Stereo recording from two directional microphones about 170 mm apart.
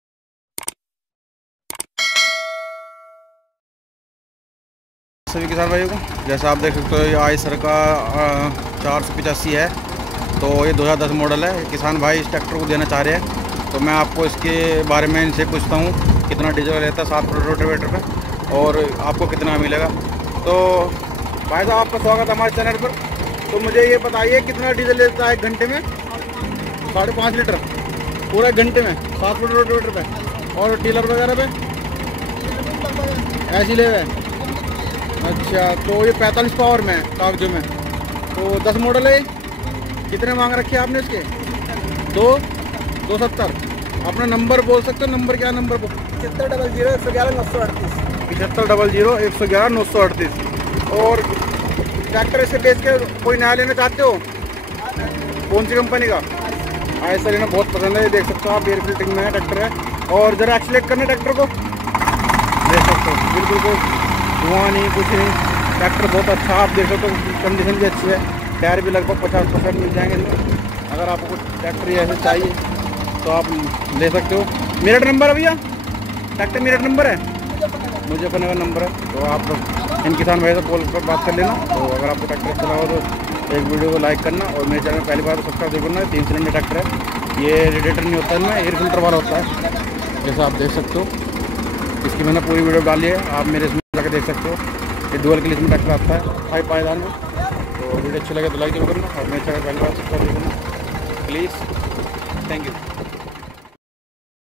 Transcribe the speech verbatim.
सभी किसान भाइयों को जैसा आप देख सकते हो ये आयसर का चार सौ पचासी है। तो ये दो हज़ार दस मॉडल है। किसान भाई इस ट्रैक्टर को देना चाह रहे हैं, तो मैं आपको इसके बारे में इनसे पूछता हूँ कितना डीजल रहता है सात फुट रोटावेटर पे और आपको कितना मिलेगा। तो भाई साहब आपका स्वागत है हमारे चैनल पर। तो मुझे ये बताइए कितना डीजल लेता है एक घंटे में? साढ़े पाँच लीटर पूरा एक घंटे में सात फुट रोटावेटर पे। और टीलर वगैरह पे ऐसे ले रहे? अच्छा, तो ये पैंतालीस पावर में है कागजों में। तो दस मॉडल है। कितने मांग रखे आपने इसके? दो दो सत्तर। अपना नंबर बोल सकते हो? नंबर क्या नंबर? पिछहत्तर डबल जीरो एक सौ ग्यारह नौ सौ अड़तीस। पिछहत्तर डबल जीरो एक सौ ग्यारह नौ सौ अड़तीस। और ट्रैक्टर इसे बेच के कोई नया लेना चाहते हो? कौन सी कंपनी का? आयसर लेना बहुत पसंद है। ये देख सकते हो आप, एयर फिल्टरिंग में है ट्रैक्टर है। और ज़रा एक्सीलेट करना ट्रैक्टर को देख सकते हो, बिल्कुल कोई धुआं नहीं, कुछ नहीं। ट्रैक्टर बहुत अच्छा, आप देख सकते हो कंडीशन भी अच्छी है। टायर भी लगभग पचास परसेंट मिल जाएंगे। अगर आपको कुछ ट्रैक्टर ऐसे चाहिए तो आप ले सकते हो। मेरठ नंबर है भैया, ट्रैक्टर मेरठ नंबर है, मुजफ्फरनगर नंबर है। तो आप इन किसान भाई से कॉल पर बात कर लेना। तो अगर आपको ट्रैक्टर अच्छा लगा तो एक वीडियो को लाइक करना और मेरे चैनल पहली बार तो सब्सक्राइब जरूर करना। तीन सिलेंडर ट्रैक्टर है, ये रेडिएटर नहीं होता है ना, एयर फिल्टर वाला होता है। जैसा आप देख सकते हो, इसकी मैंने पूरी वीडियो डाली है, आप मेरे इसमें जाकर देख सकते हो। ये डुअल क्लिच में ट्रैक्टर आता है फाइव पायदान में। तो वीडियो अच्छा लगे तो लाइक जरूर करना और मेरे चैनल पहली बार सब्सक्राइब करना प्लीज़। Thank you.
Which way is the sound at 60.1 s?
15° left (ahead or behind).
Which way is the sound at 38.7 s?
30° left (ahead or behind).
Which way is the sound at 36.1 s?
25° left (ahead or behind).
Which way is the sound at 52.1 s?
20° left (ahead or behind).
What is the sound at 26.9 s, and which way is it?
Speech, 25° left (ahead or behind).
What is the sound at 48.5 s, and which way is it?
Speech, 10° left (ahead or behind).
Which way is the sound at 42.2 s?
30° left (ahead or behind).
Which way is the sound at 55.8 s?
15° left (ahead or behind).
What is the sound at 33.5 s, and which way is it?
Speech, 30° left (ahead or behind).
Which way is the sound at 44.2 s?
30° left (ahead or behind).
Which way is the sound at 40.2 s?
25° left (ahead or behind).